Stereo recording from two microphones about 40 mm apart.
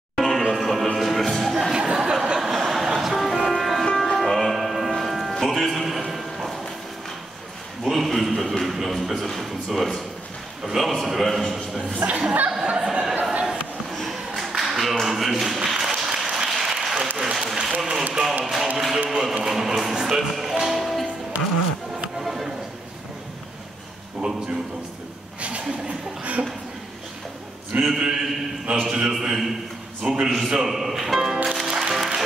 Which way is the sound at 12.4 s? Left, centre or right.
Right.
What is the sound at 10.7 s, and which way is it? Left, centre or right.
A man's voice, centre.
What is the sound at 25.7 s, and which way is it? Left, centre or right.
Chuckle, right.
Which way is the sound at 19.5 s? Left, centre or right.
Centre.